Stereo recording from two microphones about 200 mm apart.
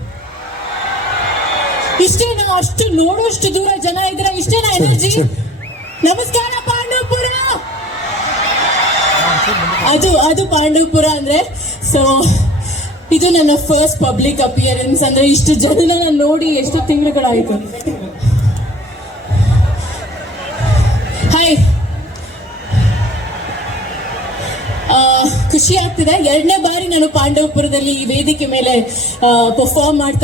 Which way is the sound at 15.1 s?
35° left (ahead or behind).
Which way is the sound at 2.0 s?
35° left (ahead or behind).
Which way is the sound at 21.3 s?
35° left (ahead or behind).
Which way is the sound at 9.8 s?
35° left (ahead or behind).